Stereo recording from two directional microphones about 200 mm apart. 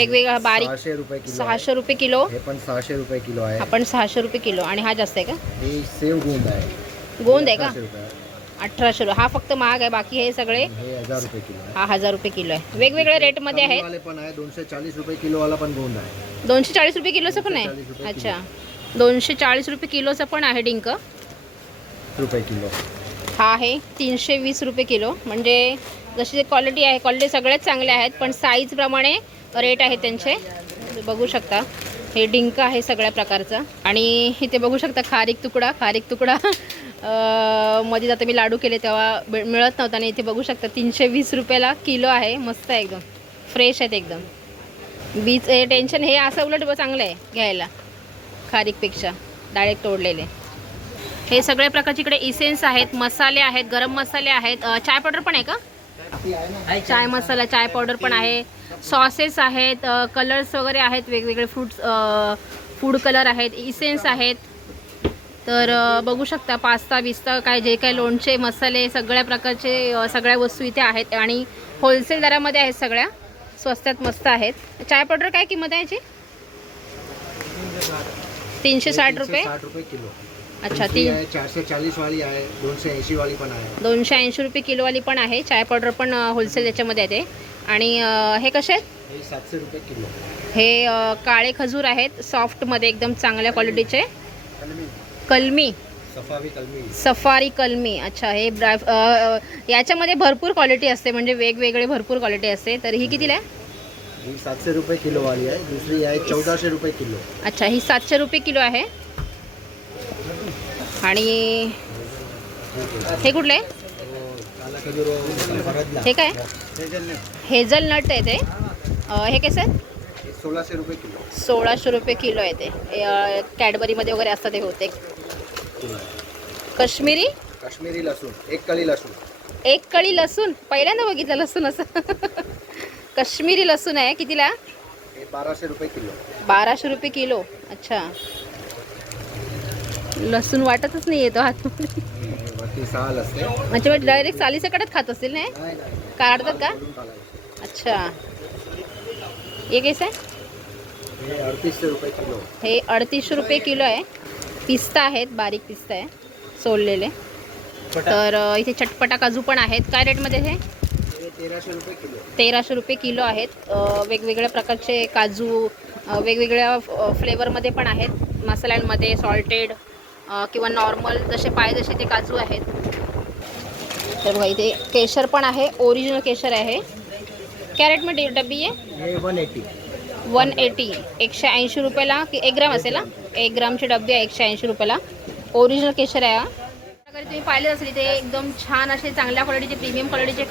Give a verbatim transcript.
वेगवेगळा बारीक सहाशे रुपये किलो सहाशे रुपये किलो हे पण सहाशे रुपये किलो आहे आपण सहाशे रुपये किलो आणि हा जास्त आहे का हे सेव गोंद आहे गोंद आहे का अठराशे रुपये हा फक्त महाग आहे बाकी हे सगळे हजार रुपये किलो हा हजार रुपये किलो आहे वेगवेगळ्या रेटमध्ये आहे वाले पण आहे दोनशे चाळीस रुपये किलो वाला पण गोंद आहे दोनशे चाळीस रुपये किलोचं पण आहे अच्छा दोनशे चाळीस रुपये किलोचं पण आहे डिंक रुपये किलो हा आहे तीनशे वीस रुपये किलो म्हणजे जशी क्वालिटी आहे क्वालिटी सगळ्याच चांगल्या आहेत पण साईज प्रमाणे रेट आहे त्यांचे बघू शकता हे डिंक आहे सगळ्या प्रकारचं आणि इथे बघू शकता खारीक तुकडा खारीक तुकडा मध्ये आता मी लाडू केले तेव्हा मिळत नव्हता आणि इथे बघू शकता तीनशे वीस रुपयाला किलो आहे मस्त आहे एकदम फ्रेश आहेत एकदम बीच हे टेन्शन हे असं उलट चांगलं आहे घ्यायला खारीकपेक्षा डायरेक्ट तोडलेले हे सगळ्या प्रकारचे इकडे इसेन्स आहेत मसाले आहेत गरम मसाले आहेत चाय पावडर पण आहे का चाय मसाला चाय पावडर पण आहे सॉसेस आहेत कलर्स वगैरे आहेत वेगवेगळे फ्रूट्स फूड कलर आहेत इसेन्स आहेत तर बघू शकता पास्ता बिस्ता काय जे काय लोणचे मसाले सगळ्या प्रकारचे सगळ्या वस्तू इथे आहेत आणि होलसेल दरामध्ये आहेत सगळ्या स्वस्तात मस्त आहेत चाय पावडर काय किंमत आहे याची तीनशे साठ रुपये किलो अच्छा तीन चारशे चाळीस वाली आहे दोनशे ऐंशी वाली पण आहे दोनशे ऐंशी रुपये किलोवाली पण आहे चाय पावडर पण होलसेल याच्यामध्ये आहे आणि हे कसे आहेत हे सातशे रुपये किलो हे काळे खजूर आहेत सॉफ्टमध्ये एकदम चांगल्या क्वालिटीचे कलमी सफारी कलमी सफारी कलमी अच्छा हे याच्यामध्ये भरपूर क्वालिटी असते म्हणजे वेगवेगळे भरपूर क्वालिटी असते तर ही कितीला आहे ही सातशे रुपये किलो वाली आहे दुसरी आहे चौदाशे रुपये किलो अच्छा ही सातशे रुपये किलो आहे आणि हे कुठले हे काय हेझलनट आहे ते हे कसे आहेत सोळाशे रुपये किलो सोळाशे रुपये किलो आहे ते कॅडबरीमध्ये वगैरे असतात ते होते काश्मीरी काश्मीरी लसूण एक कळी लसूण एक कळी लसूण पहिल्यांदा बघितलं लसूण असं काश्मीरी लसूण आहे कितीला बाराशे रुपये किलो बाराशे रुपये किलो अच्छा लसूण वाटतच नाही येतो हातमध्ये साल असते म्हणजे डायरेक्ट सालीचं कडत खात असतील ना काढतात का अच्छा हे कैसे आहे अडतीसशे रुपये किलो हे अडतीसशे रुपये किलो आहे पिस्ता आहेत बारीक पिस्ता आहे सोललेले तर इथे चटपटा काजू पण आहेत काय रेटमध्ये हे तेराशे रुपये किलो तेराशे रुपये किलो आहेत वेगवेगळ्या प्रकारचे काजू वेगवेगळ्या फ्लेवरमध्ये पण आहेत मसाल्यांमध्ये सॉल्टेड किंवा नॉर्मल जसे पाहिजे तसे ते काजू आहेत तर बघा इथे केशर पण आहे ओरिजिनल केशर आहे क्या रेट में डब्बी आहे वन एटी वन एटी एकशे ऐंशी रुपयाला की एक ग्राम असेल ना एक ग्रामची डब्बी आहे एकशे ऐंशी रुपयाला ओरिजिनल केशर आहे अगर तुम्ही पाहिलं असेल ते एकदम छान असे चांगल्या क्वालिटीचे प्रीमियम क्वालिटीचे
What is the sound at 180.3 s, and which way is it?
A woman's voice, centre (ahead or behind).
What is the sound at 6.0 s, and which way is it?
Speech, 20° right (ahead or behind).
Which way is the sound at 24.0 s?
5° right (ahead or behind).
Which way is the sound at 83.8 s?
5° right (ahead or behind).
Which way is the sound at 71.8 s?
5° left (ahead or behind).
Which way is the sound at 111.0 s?
Centre (ahead or behind).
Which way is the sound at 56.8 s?
10° left (ahead or behind).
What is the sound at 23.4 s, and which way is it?
A woman's voice, 5° right (ahead or behind).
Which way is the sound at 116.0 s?
Centre (ahead or behind).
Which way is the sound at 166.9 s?
Centre (ahead or behind).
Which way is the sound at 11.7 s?
5° right (ahead or behind).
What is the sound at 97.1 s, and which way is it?
A woman's voice, centre (ahead or behind).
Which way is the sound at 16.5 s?
Centre (ahead or behind).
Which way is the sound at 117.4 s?
5° right (ahead or behind).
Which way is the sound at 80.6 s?
Centre (ahead or behind).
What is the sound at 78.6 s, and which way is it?
A woman's voice, centre (ahead or behind).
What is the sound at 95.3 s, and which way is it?
A woman's voice, 5° right (ahead or behind).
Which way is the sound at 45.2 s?
10° right (ahead or behind).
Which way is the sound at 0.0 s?
Centre (ahead or behind).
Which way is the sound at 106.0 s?
15° left (ahead or behind).